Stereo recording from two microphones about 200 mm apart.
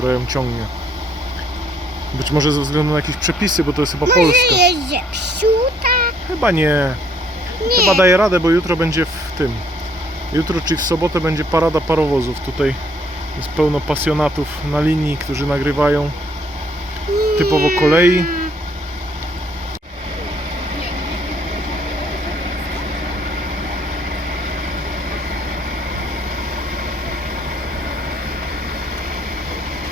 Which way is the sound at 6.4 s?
10° right (ahead or behind).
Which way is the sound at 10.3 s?
15° right (ahead or behind).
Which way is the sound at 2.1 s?
20° right (ahead or behind).